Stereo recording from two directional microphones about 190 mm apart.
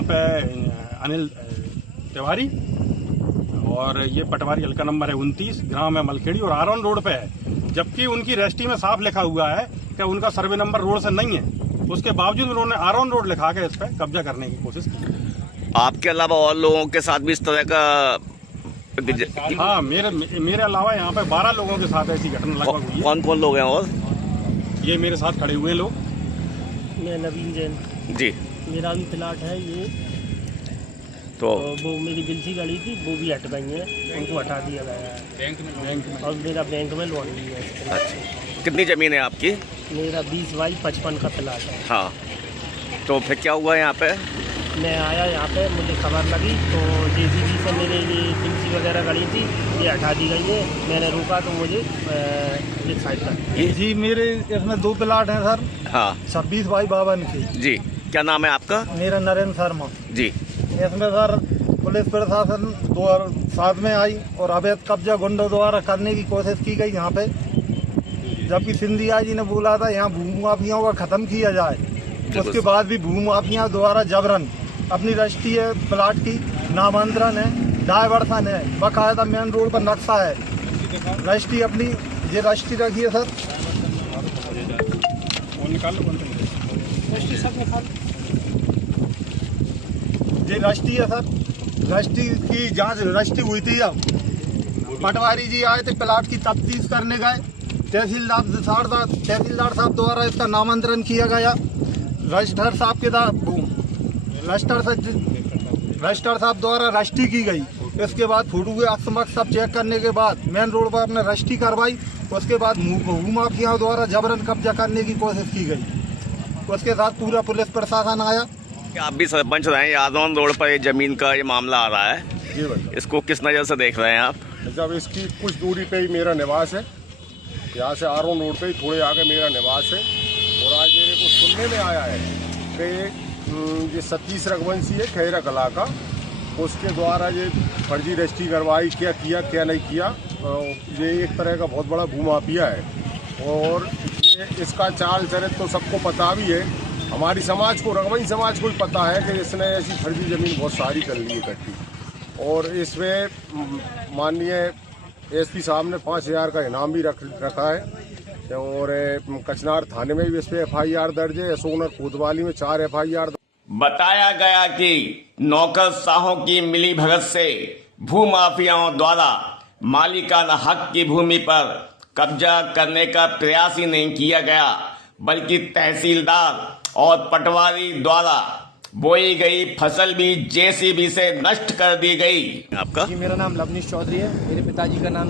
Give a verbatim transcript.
पे अनिल तिवारी और ये पटवारी हल्का नंबर है उनतीस, ग्राम है मलखेड़ी और आरोन रोड पे है, जबकि उनकी रजिस्ट्री में साफ लिखा हुआ है कि उनका सर्वे नंबर रोड से नहीं है। उसके बावजूद उन्होंने आरोन रोड लिखा के इस पे कब्जा करने की कोशिश की। आपके अलावा और लोगों के साथ भी इस तरह का? हाँ, मेरे मेरे अलावा यहाँ पे बारह लोगों के साथ ऐसी घटना लगभग हुई है। कौन कौन लोग हैं? और ये मेरे साथ खड़े हुए लोग। मैं नवीन जैन जी, मेरा भी प्लाट है ये, तो वो मेरी बिल सी गाड़ी थी वो भी हट गई है, उनको हटा दिया गया है बैंक में, बैंक में और मेरा बैंक में लोन भी है। अच्छा, कितनी जमीन है आपकी? मेरा बीस बाई पचपन का प्लाट है। हाँ, तो फिर क्या हुआ यहाँ पे? मैं आया यहाँ पे, मुझे खबर लगी तो जेसीबी से मेरे ये बिल सी वगैरह गड़ी थी ये हटा दी गई है। मैंने रोका तो मुझे एक साइड कर जी। मेरे इसमें दो प्लाट हैं सर। हाँ, छब्बीस बाई बावन की जी। क्या नाम है आपका? मेरा नरेंद्र शर्मा जी। इसमें सर पुलिस प्रशासन दो साथ में आई और अवैध कब्जा गुंडों द्वारा करने की कोशिश की गई यहाँ पे, जबकि सिंधिया जी ने बोला था यहाँ भूमि माफियाओं का खत्म किया जाए। उसके बाद भी भूमि माफिया द्वारा जबरन अपनी रजिस्ट्री प्लाट की नामांतरण है, डायवर्सन है, बाकायदा मेन रोड पर नक्शा है, रजिस्ट्री अपनी ये रजिस्ट्री रखी है सर। ये रजिस्ट्री है सर, रजिस्ट्री की जांच रजिस्ट्री हुई थी। जब पटवारी जी आए थे प्लाट की तफ्तीश करने गए, तहसीलदार तहसीलदार साहब द्वारा इसका नामांतरण किया गया। रजिस्ट्रार साहब के रजिस्ट्रार रजिस्ट्रार साहब द्वारा रजिस्ट्री की गई। इसके बाद फोटो के अक्षमक सब चेक करने के बाद मेन रोड पर अपने रजिस्ट्री करवाई। उसके बाद भूमि माफियाओं द्वारा जबरन कब्जा करने की कोशिश की गई। उसके साथ पूरा पुलिस प्रशासन आया। आप भी सरपंच रहे हैं, आरोन रोड पर ये जमीन का ये मामला आ रहा है जी भाई, इसको किस नज़र से देख रहे हैं आप? जब इसकी कुछ दूरी पे ही मेरा निवास है, यहाँ से आरोन रोड पे ही थोड़े आगे मेरा निवास है। और आज मेरे को सुनने में आया है कि ये सतीश रघुवंशी है खैरा कला का, उसके द्वारा ये फर्जी रजिस्ट्री करवाई, क्या किया क्या नहीं किया। ये एक तरह का बहुत बड़ा भूमाफिया है और ये इसका चाल चरित्र तो सबको पता भी है। हमारी समाज को, रघुवंशी समाज को भी पता है कि इसने ऐसी फर्जी ज़मीन बहुत सारी कर ली इकट्ठी। और इसमें माननीय एसपी साहब ने पाँच हज़ार का इनाम भी रख रखा है। और कचनार थाने में भी इस पर एफ आई आर दर्ज है, अशोकनगर कोतवाली में चार एफ आई आर। बताया गया कि नौकरशाहों की मिलीभगत से भूमाफियाओं द्वारा मालिकाना हक की भूमि पर कब्जा करने का प्रयास ही नहीं किया गया, बल्कि तहसीलदार और पटवारी द्वारा बोई गई फसल भी जेसीबी से नष्ट कर दी गई। आपका? मेरा नाम लवनीश चौधरी है, मेरे पिताजी का नाम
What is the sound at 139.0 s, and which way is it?
Speech, 15° right (ahead or behind).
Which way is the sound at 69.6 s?
15° right (ahead or behind).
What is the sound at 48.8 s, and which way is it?
Speech, 15° right (ahead or behind).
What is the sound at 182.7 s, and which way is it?
A man's voice, centre (ahead or behind).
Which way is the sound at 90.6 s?
5° right (ahead or behind).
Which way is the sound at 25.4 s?
20° right (ahead or behind).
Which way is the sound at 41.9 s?
Centre (ahead or behind).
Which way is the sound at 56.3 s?
20° right (ahead or behind).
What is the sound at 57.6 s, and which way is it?
Speech, centre (ahead or behind).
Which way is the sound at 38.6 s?
Centre (ahead or behind).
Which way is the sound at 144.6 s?
10° right (ahead or behind).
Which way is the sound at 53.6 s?
5° right (ahead or behind).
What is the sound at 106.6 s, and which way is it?
Speech, 15° right (ahead or behind).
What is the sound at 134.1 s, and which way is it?
Speech, 15° right (ahead or behind).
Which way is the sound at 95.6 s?
15° right (ahead or behind).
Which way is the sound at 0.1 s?
15° right (ahead or behind).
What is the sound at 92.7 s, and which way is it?
Speech, 15° right (ahead or behind).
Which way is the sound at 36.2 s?
10° right (ahead or behind).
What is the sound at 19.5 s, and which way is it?
Speech, 15° right (ahead or behind).